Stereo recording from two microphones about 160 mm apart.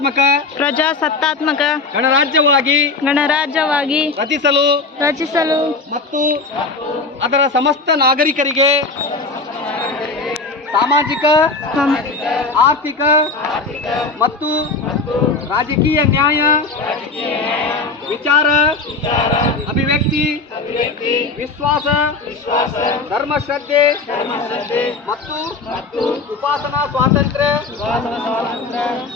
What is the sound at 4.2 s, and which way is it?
A man's voice, 90° right.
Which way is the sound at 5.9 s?
55° right (ahead or behind).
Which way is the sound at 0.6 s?
10° left (ahead or behind).